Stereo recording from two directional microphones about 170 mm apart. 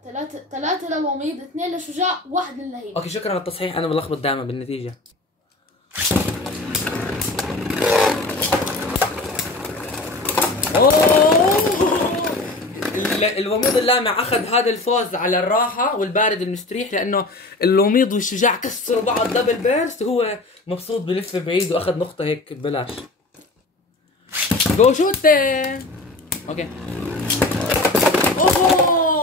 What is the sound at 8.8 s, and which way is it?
Sewing machine, 5° right (ahead or behind).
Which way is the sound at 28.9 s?
55° left (ahead or behind).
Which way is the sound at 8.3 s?
10° left (ahead or behind).